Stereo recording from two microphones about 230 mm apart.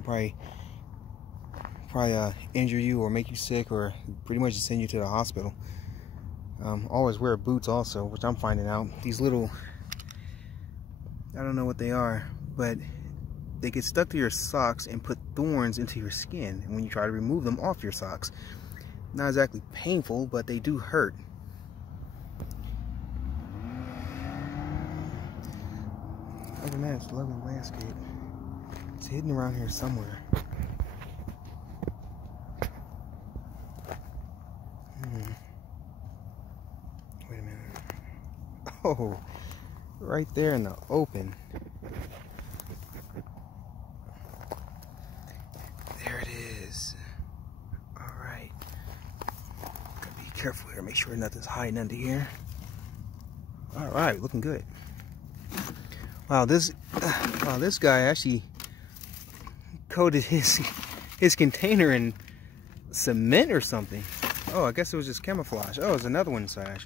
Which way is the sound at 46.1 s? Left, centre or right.
Centre.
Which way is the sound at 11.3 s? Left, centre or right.
Centre.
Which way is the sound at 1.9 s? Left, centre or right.
Left.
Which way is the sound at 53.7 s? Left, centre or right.
Centre.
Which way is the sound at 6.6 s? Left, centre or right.
Left.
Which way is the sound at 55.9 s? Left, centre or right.
Centre.